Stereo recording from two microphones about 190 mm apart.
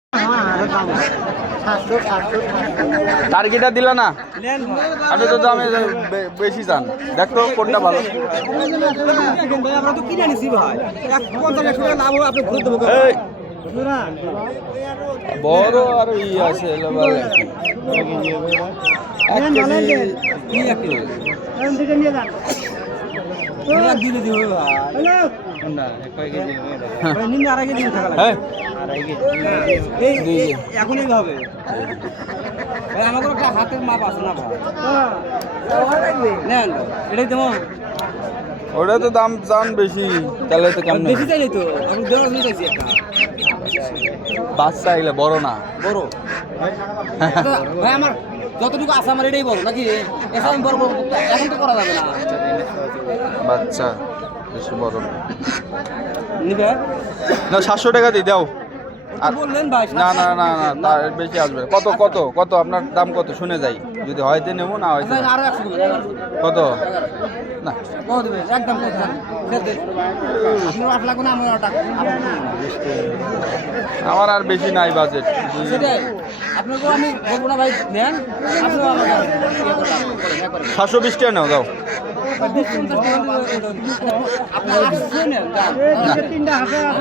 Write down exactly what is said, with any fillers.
টার্গেটটা দিলা না আপনি তো দামে বেশি চান দেখো কোনটা ভালো আমরা তো কিনে নিছি ভাই পঞ্চাশ টাকা লাভ আপনি ঘুরে দেবো বড় আর ই আছে এখনই হবে আমাদের একটা হাতের মাপ আছে না ভাই এটাই দেবো ওটা তো দাম চান বেশি তাহলে তো কম বেশি চাইলে তো আমি দেওয়ার জন্য চাইছি একটা বাচ্চা চাইলে বড় না বড় ভাই আমার যতটুকু আছে আমার এটাই বড় নাকি এখন বড় বড় এখন তো করা যাবে না বাচ্চা বেশি বড় নিবে না সাতশো টাকা দিয়ে দাও আর বললেন ভাই না না না না তার বেশি আসবে কত কত কত আপনার দাম কত শুনে যাই যদি হয়তো নেব না হয়তো আরো একশো কত না কত দিবে একদম কত আপনি আট লাখ না আমার টাকা আমার আর বেশি নাই বাজেট সেটাই আপনাকে আমি বলবো না ভাই নেন আপনি আমার সাতশো বিশ টাকা নাও দাও আপনার তিনটা হাতে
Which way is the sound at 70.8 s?
45° left (ahead or behind).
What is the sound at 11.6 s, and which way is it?
Speech, 70° left (ahead or behind).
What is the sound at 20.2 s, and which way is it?
Speech, 55° left (ahead or behind).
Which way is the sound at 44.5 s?
20° left (ahead or behind).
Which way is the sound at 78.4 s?
55° right (ahead or behind).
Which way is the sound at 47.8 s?
30° left (ahead or behind).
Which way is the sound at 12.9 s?
40° left (ahead or behind).